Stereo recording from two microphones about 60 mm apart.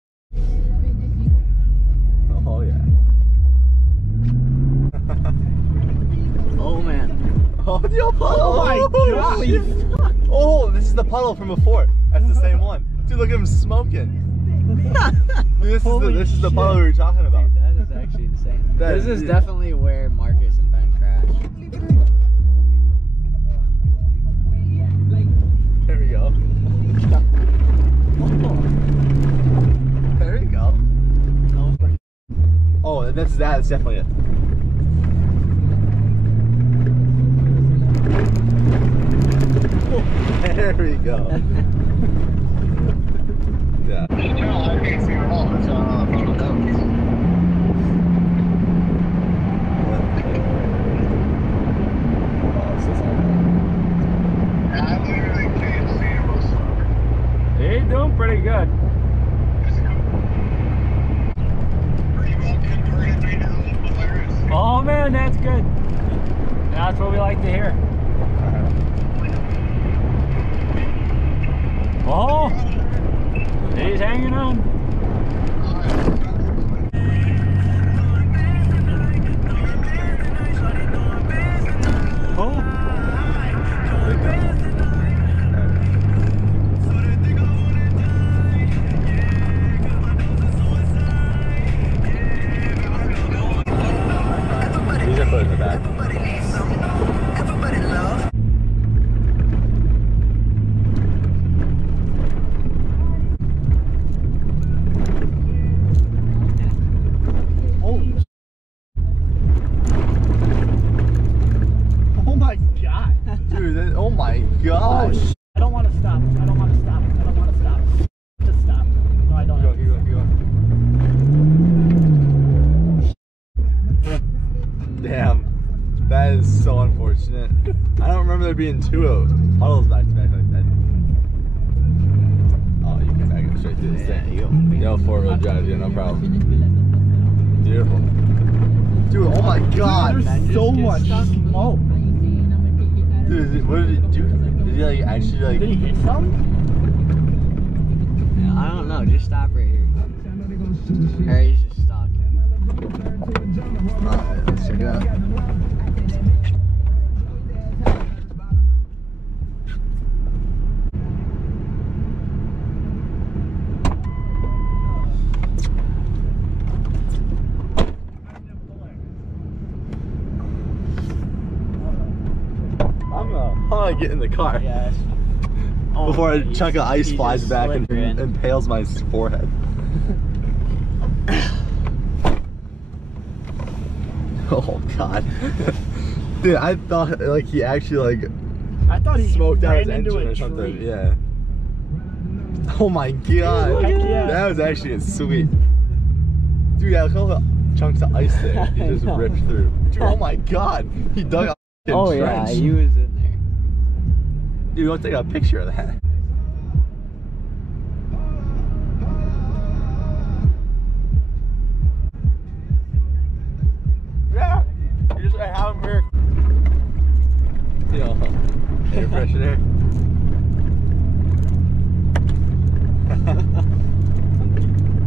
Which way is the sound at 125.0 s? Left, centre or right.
Left.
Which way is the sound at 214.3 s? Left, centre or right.
Left.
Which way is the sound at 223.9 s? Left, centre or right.
Left.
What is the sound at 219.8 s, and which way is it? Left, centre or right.
Vehicle, left.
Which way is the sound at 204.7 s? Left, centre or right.
Left.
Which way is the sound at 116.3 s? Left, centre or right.
Left.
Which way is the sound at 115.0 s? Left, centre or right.
Left.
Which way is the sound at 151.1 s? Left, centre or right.
Centre.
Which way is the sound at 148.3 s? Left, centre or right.
Centre.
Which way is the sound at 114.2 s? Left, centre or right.
Centre.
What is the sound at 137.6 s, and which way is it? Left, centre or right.
Vehicle, left.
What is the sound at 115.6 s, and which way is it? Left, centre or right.
Vehicle, left.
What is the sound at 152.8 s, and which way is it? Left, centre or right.
Speech, left.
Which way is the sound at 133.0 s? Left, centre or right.
Left.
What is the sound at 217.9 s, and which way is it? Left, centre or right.
Vehicle, left.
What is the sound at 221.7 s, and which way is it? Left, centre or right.
Vehicle, left.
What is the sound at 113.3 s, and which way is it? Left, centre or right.
Vehicle, centre.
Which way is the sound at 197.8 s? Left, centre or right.
Left.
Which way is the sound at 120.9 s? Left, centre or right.
Left.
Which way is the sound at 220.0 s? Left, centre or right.
Left.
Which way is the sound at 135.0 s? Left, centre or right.
Left.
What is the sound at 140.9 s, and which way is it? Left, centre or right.
Speech, centre.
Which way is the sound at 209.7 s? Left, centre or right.
Left.